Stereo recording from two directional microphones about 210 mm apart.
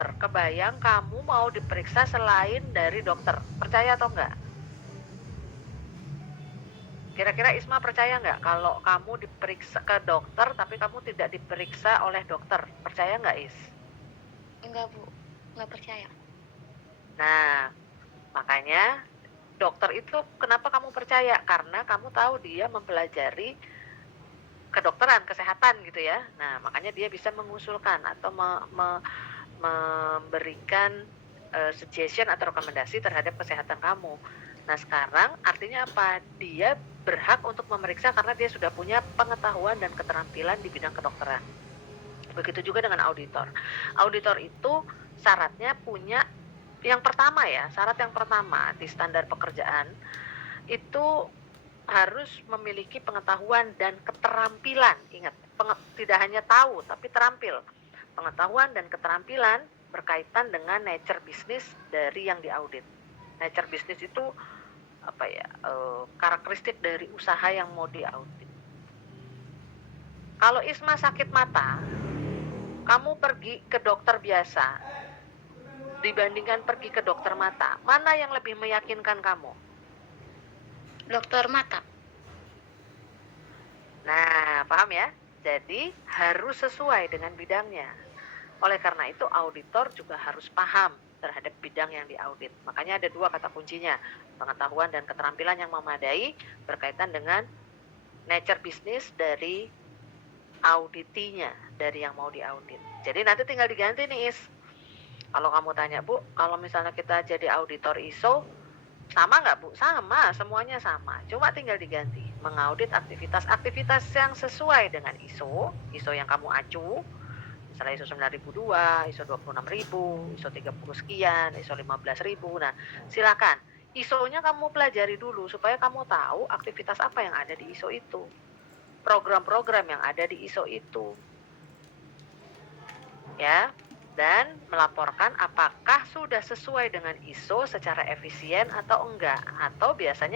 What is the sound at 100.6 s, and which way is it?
A man's voice, 40° left (ahead or behind).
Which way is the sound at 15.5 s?
40° left (ahead or behind).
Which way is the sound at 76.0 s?
45° left (ahead or behind).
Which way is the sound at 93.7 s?
40° left (ahead or behind).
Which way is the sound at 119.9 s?
50° left (ahead or behind).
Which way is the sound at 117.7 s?
40° left (ahead or behind).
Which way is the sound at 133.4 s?
40° left (ahead or behind).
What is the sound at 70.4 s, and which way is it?
A woman's voice, 40° left (ahead or behind).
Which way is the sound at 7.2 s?
40° left (ahead or behind).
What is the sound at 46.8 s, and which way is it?
A woman's voice, 40° left (ahead or behind).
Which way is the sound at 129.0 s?
40° left (ahead or behind).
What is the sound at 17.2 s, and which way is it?
Speech, 40° left (ahead or behind).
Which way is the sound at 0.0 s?
40° left (ahead or behind).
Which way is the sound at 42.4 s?
40° left (ahead or behind).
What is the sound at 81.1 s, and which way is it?
A woman's voice, 40° left (ahead or behind).